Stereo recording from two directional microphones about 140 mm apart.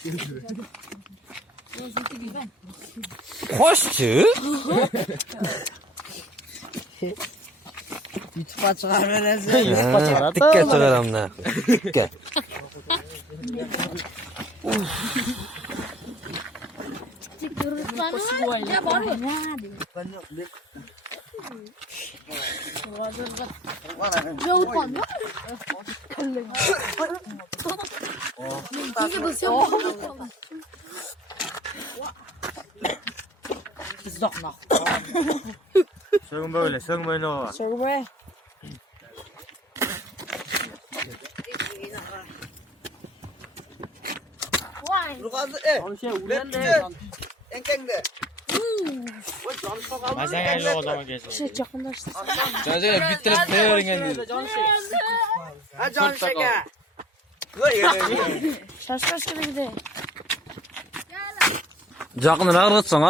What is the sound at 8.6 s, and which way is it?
Speech, 90° left.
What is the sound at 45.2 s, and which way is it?
Speech, 10° right (ahead or behind).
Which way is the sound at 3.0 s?
5° right (ahead or behind).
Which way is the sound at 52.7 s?
90° left.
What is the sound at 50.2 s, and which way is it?
Speech, 60° left (ahead or behind).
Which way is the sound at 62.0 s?
5° left (ahead or behind).